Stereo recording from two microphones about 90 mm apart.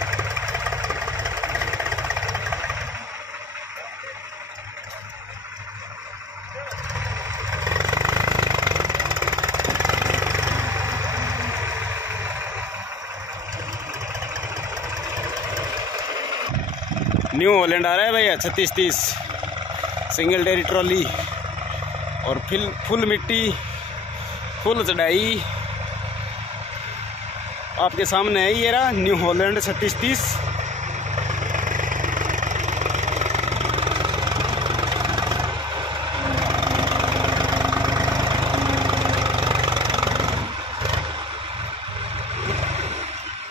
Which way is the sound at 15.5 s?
45° right (ahead or behind).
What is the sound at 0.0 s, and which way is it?
Engine, 20° right (ahead or behind).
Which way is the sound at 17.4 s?
10° left (ahead or behind).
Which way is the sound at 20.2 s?
15° left (ahead or behind).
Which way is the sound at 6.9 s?
35° right (ahead or behind).